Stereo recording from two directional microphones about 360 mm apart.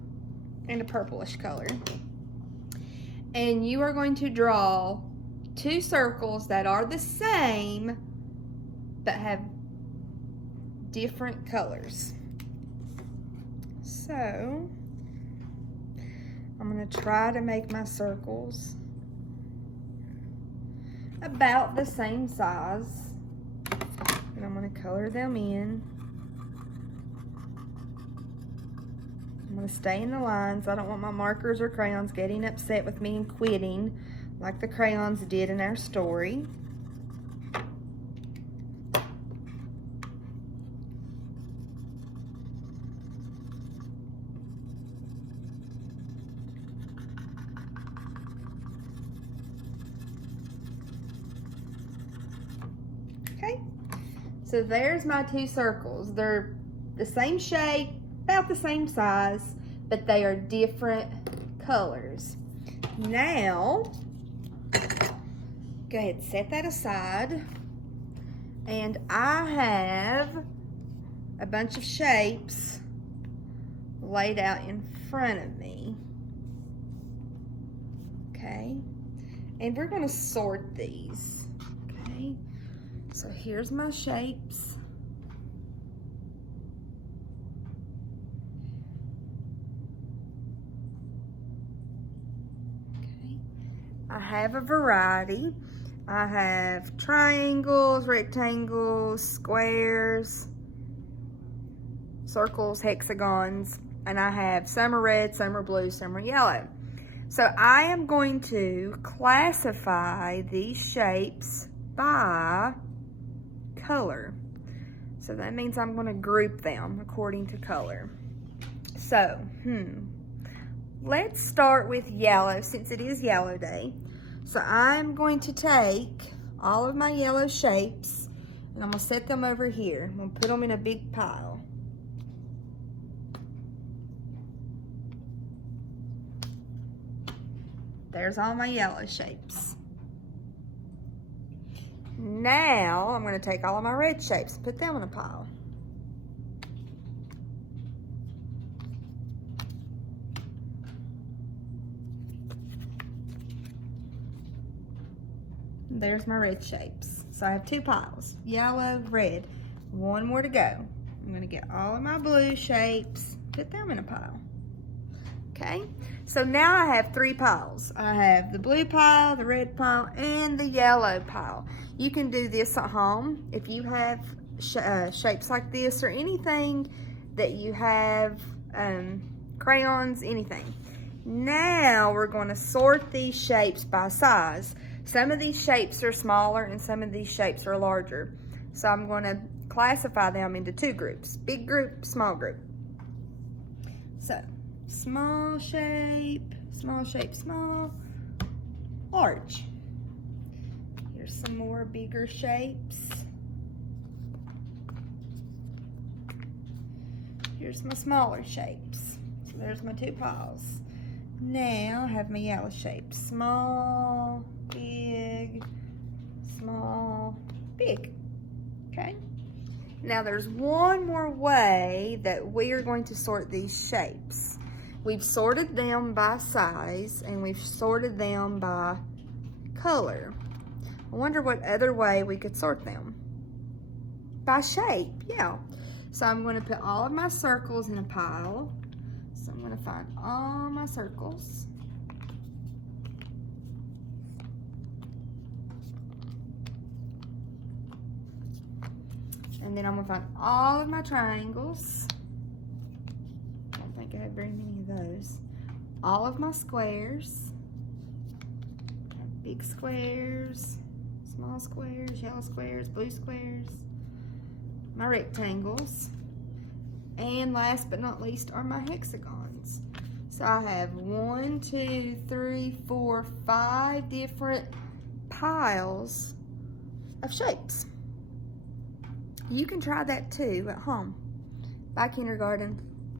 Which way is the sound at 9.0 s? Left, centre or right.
Centre.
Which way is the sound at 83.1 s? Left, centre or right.
Centre.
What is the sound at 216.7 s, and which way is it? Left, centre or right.
Speech, left.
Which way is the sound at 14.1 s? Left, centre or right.
Centre.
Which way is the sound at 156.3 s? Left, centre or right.
Centre.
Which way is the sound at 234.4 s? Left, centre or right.
Centre.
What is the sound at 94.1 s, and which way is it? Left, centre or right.
Quack, centre.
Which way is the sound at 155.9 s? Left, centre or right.
Centre.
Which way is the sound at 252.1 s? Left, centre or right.
Centre.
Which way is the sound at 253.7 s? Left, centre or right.
Centre.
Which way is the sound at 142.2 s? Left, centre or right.
Centre.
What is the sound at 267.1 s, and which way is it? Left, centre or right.
A woman's voice, centre.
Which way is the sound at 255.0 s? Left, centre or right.
Centre.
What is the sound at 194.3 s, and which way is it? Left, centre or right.
A woman's voice, centre.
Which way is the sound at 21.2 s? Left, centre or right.
Centre.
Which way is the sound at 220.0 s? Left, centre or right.
Centre.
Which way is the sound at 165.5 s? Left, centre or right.
Centre.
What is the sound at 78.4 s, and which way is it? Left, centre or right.
A woman's voice, centre.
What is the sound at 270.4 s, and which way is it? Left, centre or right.
A woman's voice, centre.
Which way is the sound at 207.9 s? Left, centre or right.
Left.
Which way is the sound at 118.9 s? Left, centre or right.
Centre.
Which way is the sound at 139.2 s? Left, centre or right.
Centre.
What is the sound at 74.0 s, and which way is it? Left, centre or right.
A woman's voice, centre.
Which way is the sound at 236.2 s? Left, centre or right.
Centre.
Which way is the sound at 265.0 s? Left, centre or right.
Centre.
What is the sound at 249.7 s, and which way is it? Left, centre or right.
A woman's voice, centre.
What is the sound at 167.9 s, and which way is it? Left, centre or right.
A woman's voice, left.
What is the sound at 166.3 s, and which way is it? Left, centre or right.
Speech, centre.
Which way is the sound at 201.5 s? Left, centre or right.
Left.